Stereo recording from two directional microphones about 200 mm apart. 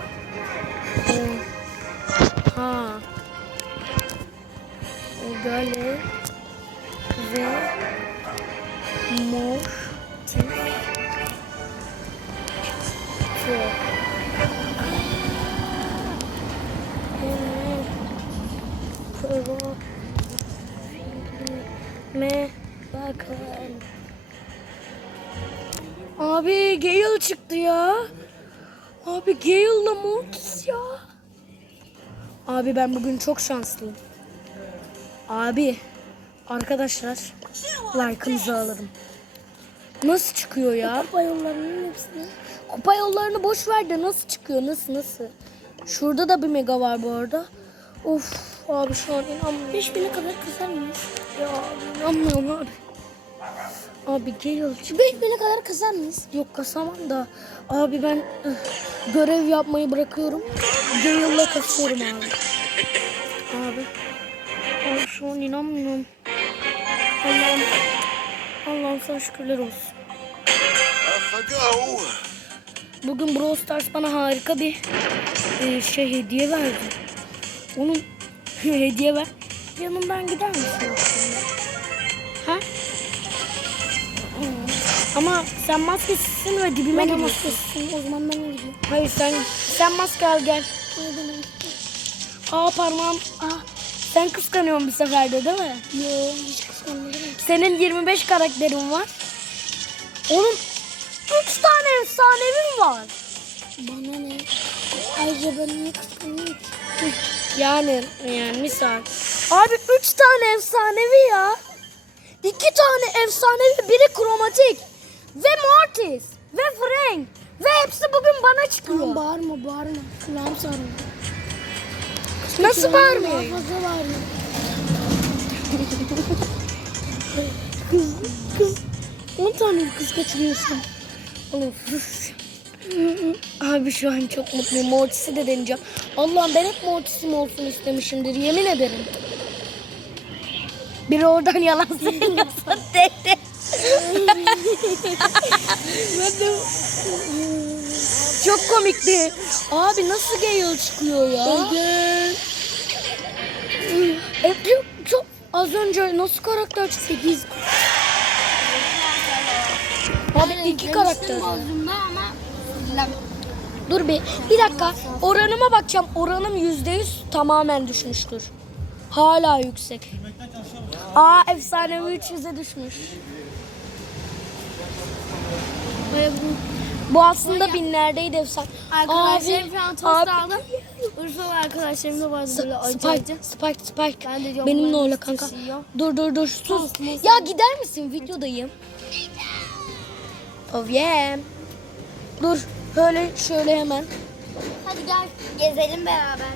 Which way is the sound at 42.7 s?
Centre (ahead or behind).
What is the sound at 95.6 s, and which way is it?
Speech, 25° right (ahead or behind).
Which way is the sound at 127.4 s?
20° right (ahead or behind).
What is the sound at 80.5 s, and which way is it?
Music, 50° right (ahead or behind).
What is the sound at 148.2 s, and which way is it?
Snake, 50° right (ahead or behind).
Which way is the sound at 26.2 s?
5° right (ahead or behind).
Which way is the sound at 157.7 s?
50° right (ahead or behind).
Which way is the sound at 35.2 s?
Centre (ahead or behind).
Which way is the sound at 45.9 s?
Centre (ahead or behind).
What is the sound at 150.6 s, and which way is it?
Speech, 30° right (ahead or behind).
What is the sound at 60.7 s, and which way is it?
Music, 50° right (ahead or behind).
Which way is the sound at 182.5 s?
5° left (ahead or behind).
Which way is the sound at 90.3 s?
45° right (ahead or behind).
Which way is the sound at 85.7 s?
5° left (ahead or behind).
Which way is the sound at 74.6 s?
50° right (ahead or behind).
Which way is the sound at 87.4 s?
50° right (ahead or behind).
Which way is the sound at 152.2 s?
45° right (ahead or behind).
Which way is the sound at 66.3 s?
50° right (ahead or behind).